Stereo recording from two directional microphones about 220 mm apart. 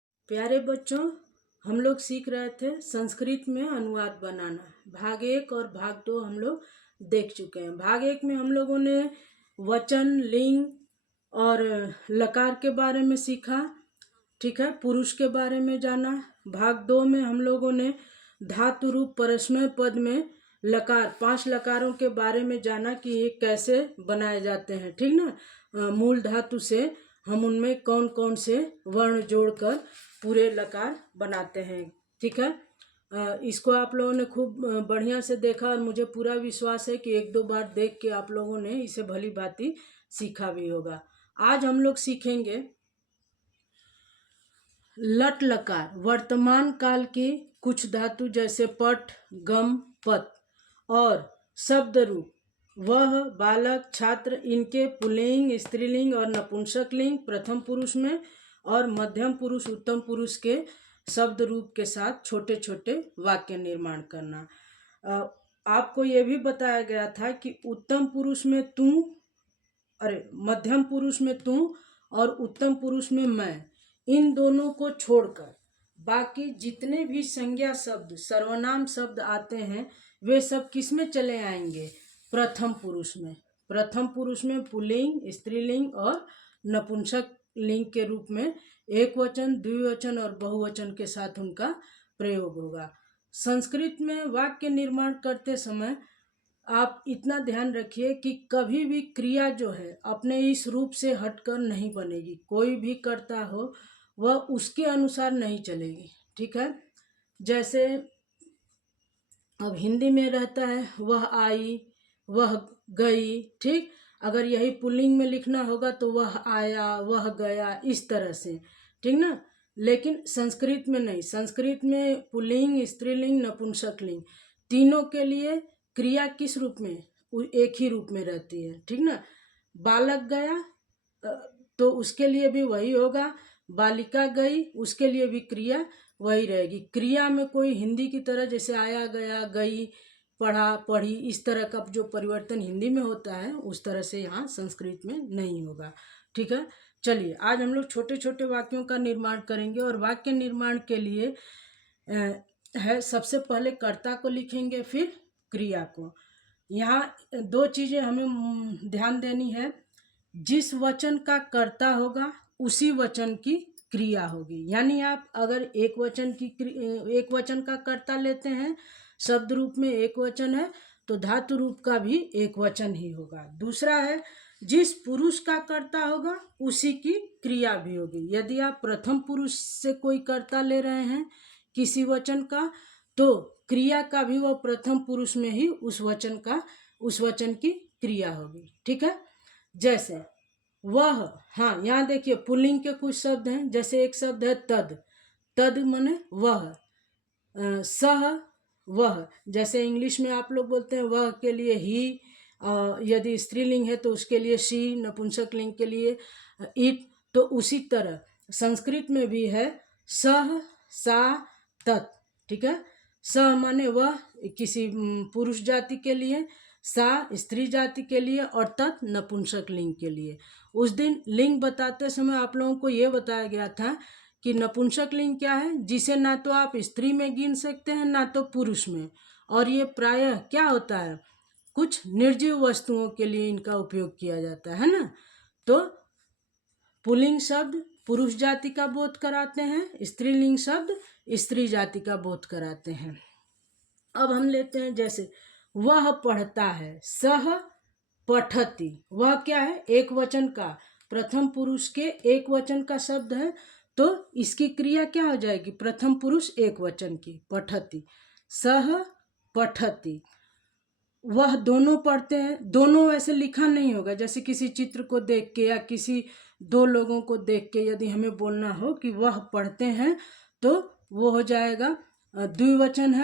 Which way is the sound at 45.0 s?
45° right (ahead or behind).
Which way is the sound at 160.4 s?
40° right (ahead or behind).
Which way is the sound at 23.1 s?
45° right (ahead or behind).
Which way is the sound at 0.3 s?
45° right (ahead or behind).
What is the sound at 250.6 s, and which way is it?
Speech, 35° right (ahead or behind).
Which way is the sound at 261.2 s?
45° right (ahead or behind).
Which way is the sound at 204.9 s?
45° right (ahead or behind).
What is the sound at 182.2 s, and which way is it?
Speech, 45° right (ahead or behind).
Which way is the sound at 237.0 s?
45° right (ahead or behind).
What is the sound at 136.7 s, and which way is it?
A woman's voice, 45° right (ahead or behind).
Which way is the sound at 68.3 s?
40° right (ahead or behind).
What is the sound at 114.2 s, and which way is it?
Speech, 45° right (ahead or behind).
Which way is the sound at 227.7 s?
50° right (ahead or behind).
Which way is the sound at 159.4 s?
40° right (ahead or behind).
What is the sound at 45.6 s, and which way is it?
Speech, 45° right (ahead or behind).